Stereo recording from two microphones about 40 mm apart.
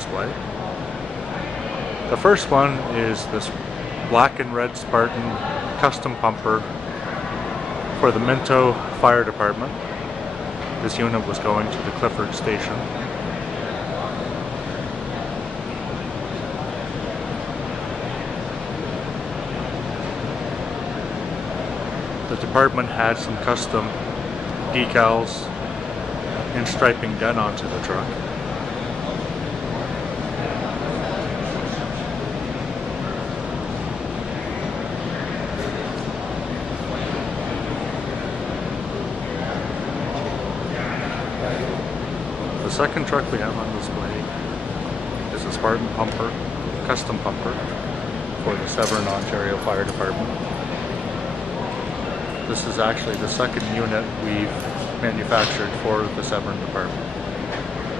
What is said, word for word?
light. The first one is this black and red Spartan custom pumper for the Minto Fire Department. This unit was going to the Clifford Station. The department had some custom decals and striping done onto the truck. The second truck we have on display is a Spartan pumper, custom pumper for the Severn, Ontario Fire Department. This is actually the second unit we've manufactured for the Severn Department.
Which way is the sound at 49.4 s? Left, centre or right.
Right.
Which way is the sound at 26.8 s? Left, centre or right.
Centre.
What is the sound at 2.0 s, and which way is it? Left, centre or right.
Speech, centre.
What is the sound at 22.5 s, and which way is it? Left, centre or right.
Speech, centre.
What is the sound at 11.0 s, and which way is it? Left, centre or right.
Speech, centre.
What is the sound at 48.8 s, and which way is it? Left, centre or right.
Speech, right.